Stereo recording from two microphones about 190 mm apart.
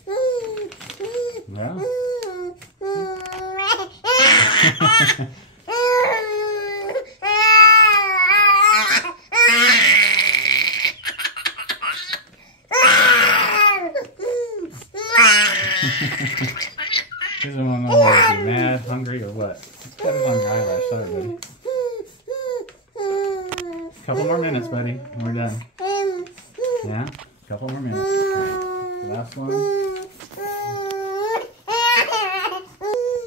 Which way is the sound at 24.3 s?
30° left (ahead or behind).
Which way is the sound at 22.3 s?
25° left (ahead or behind).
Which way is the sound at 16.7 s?
25° left (ahead or behind).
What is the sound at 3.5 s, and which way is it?
Baby cry, 20° left (ahead or behind).